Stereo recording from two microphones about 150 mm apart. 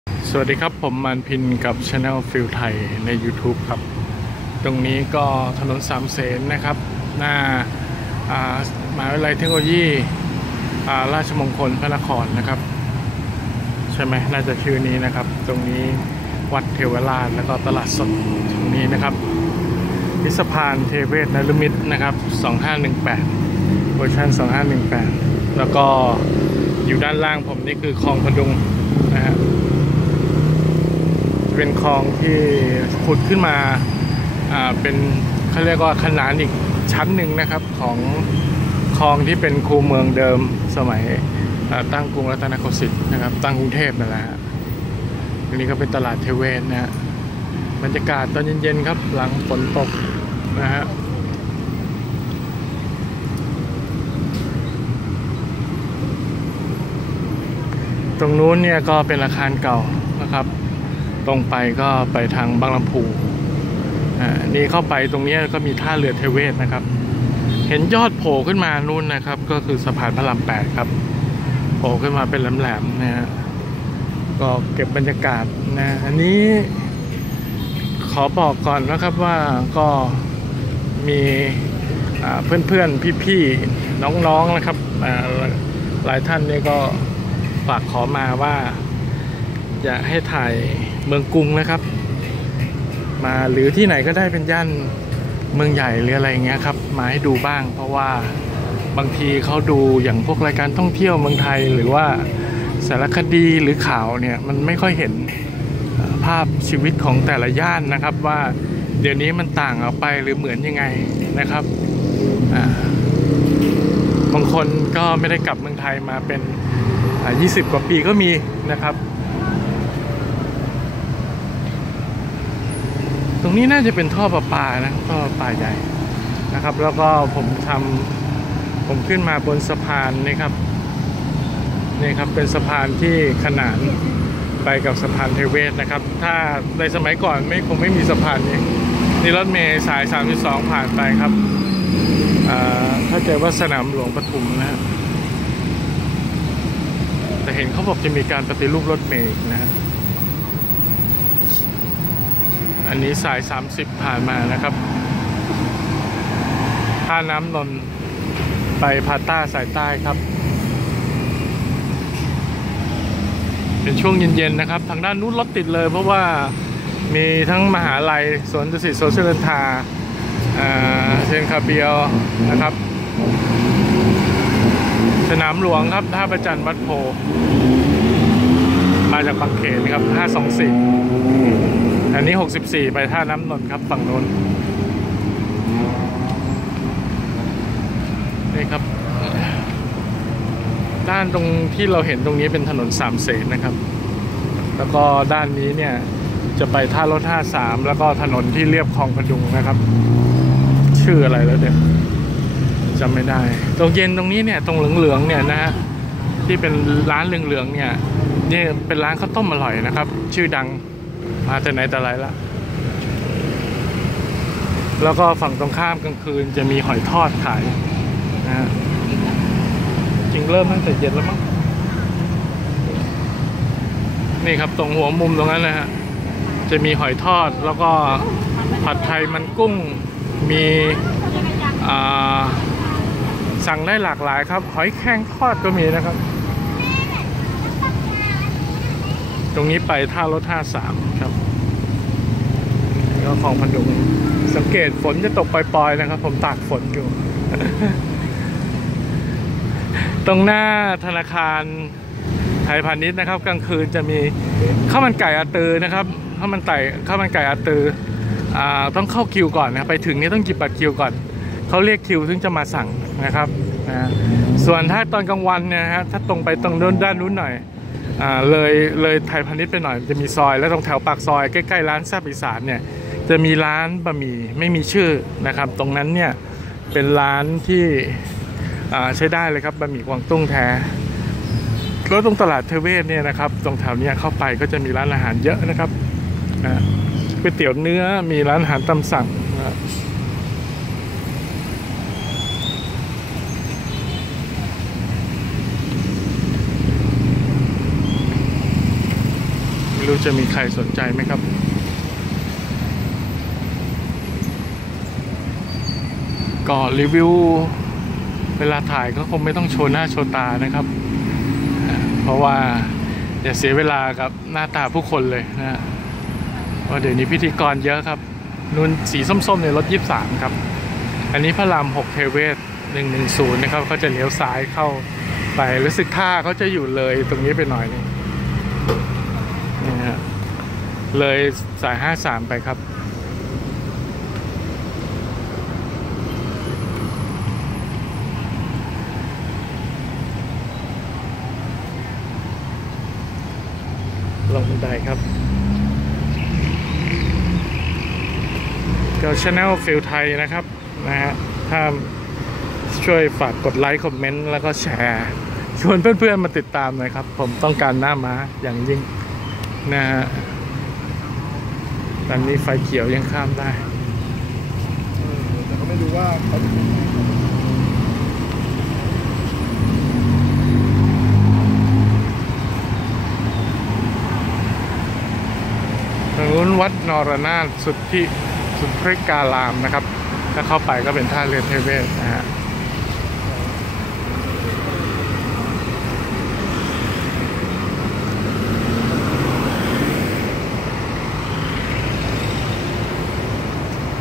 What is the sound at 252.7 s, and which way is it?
Speech, 10° right (ahead or behind).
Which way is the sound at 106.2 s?
15° right (ahead or behind).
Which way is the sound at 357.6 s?
25° right (ahead or behind).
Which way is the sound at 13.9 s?
10° right (ahead or behind).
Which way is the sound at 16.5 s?
5° right (ahead or behind).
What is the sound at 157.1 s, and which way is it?
Speech, 10° right (ahead or behind).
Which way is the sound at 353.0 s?
5° right (ahead or behind).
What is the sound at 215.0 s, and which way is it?
Speech, 20° right (ahead or behind).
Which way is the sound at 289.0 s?
20° right (ahead or behind).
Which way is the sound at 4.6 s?
5° right (ahead or behind).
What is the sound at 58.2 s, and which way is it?
Speech, 10° right (ahead or behind).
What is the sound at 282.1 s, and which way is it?
Speech, 20° right (ahead or behind).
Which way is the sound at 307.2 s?
20° right (ahead or behind).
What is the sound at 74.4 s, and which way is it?
Speech, 25° right (ahead or behind).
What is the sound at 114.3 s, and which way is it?
Speech, centre (ahead or behind).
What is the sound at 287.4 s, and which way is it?
Speech, 10° right (ahead or behind).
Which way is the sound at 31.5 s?
15° right (ahead or behind).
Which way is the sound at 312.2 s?
5° left (ahead or behind).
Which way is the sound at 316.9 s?
Centre (ahead or behind).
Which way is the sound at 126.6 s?
15° right (ahead or behind).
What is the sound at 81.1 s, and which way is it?
Speech, 10° right (ahead or behind).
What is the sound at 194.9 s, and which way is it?
Speech, 25° right (ahead or behind).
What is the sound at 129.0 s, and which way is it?
Speech, 15° right (ahead or behind).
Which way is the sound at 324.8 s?
10° right (ahead or behind).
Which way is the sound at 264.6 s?
20° right (ahead or behind).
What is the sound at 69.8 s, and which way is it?
Speech, 5° right (ahead or behind).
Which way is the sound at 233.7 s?
10° right (ahead or behind).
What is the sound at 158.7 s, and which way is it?
Speech, 20° right (ahead or behind).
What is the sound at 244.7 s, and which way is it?
Speech, 15° right (ahead or behind).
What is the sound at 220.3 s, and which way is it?
Speech, 20° right (ahead or behind).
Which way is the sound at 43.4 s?
5° left (ahead or behind).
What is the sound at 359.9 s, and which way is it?
Speech, 5° right (ahead or behind).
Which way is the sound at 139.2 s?
Centre (ahead or behind).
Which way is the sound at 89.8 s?
5° right (ahead or behind).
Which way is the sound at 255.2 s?
15° right (ahead or behind).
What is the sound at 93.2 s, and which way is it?
Speech, 15° right (ahead or behind).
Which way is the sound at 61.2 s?
5° right (ahead or behind).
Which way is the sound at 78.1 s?
10° right (ahead or behind).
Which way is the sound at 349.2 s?
15° right (ahead or behind).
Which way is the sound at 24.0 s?
15° right (ahead or behind).